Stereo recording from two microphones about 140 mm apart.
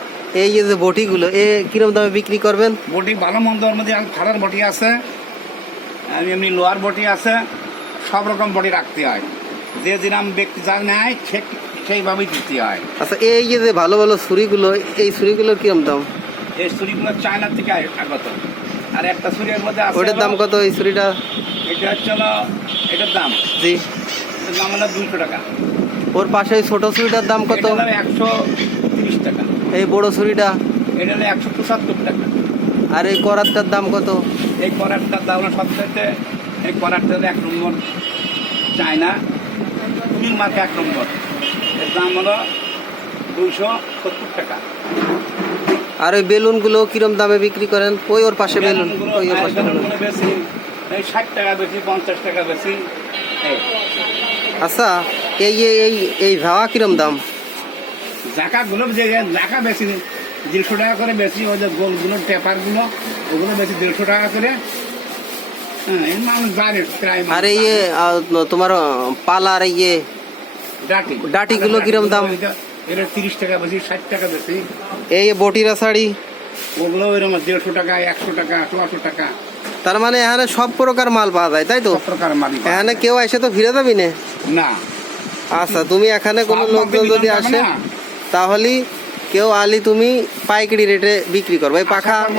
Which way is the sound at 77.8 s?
65° right (ahead or behind).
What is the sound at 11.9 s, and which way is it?
Speech, 30° left (ahead or behind).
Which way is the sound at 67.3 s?
5° left (ahead or behind).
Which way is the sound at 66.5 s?
90° right.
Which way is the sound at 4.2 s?
90° left.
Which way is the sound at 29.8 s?
5° left (ahead or behind).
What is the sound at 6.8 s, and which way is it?
Speech, 25° left (ahead or behind).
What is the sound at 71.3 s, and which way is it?
Speech, 5° left (ahead or behind).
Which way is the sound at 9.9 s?
75° left (ahead or behind).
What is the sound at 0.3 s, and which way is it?
A man's voice, centre (ahead or behind).